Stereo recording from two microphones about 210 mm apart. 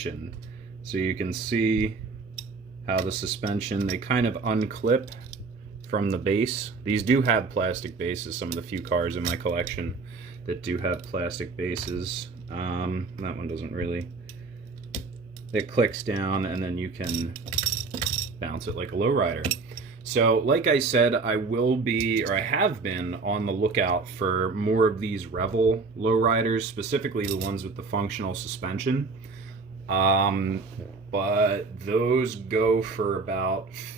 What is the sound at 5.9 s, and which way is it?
Speech, 35° right (ahead or behind).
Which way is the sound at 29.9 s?
45° right (ahead or behind).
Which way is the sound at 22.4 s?
35° right (ahead or behind).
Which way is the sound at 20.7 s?
30° right (ahead or behind).